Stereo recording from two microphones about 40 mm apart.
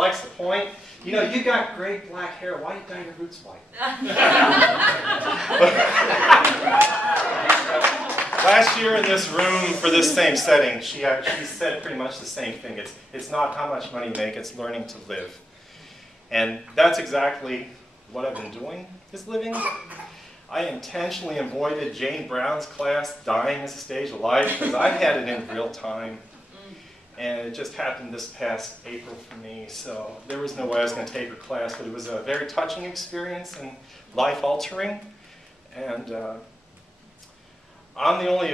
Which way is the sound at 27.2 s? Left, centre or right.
Centre.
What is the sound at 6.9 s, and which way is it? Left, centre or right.
Speech, left.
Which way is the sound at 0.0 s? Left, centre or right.
Centre.